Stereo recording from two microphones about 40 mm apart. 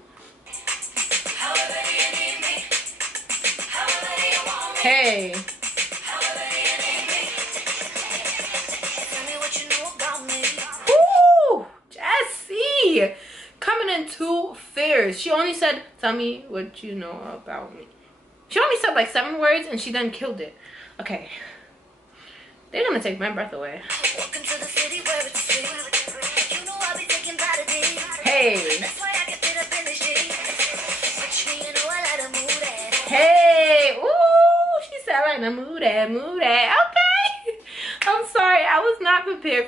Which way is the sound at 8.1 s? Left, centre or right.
Right.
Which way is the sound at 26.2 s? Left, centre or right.
Right.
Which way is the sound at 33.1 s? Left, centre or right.
Centre.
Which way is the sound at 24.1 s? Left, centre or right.
Right.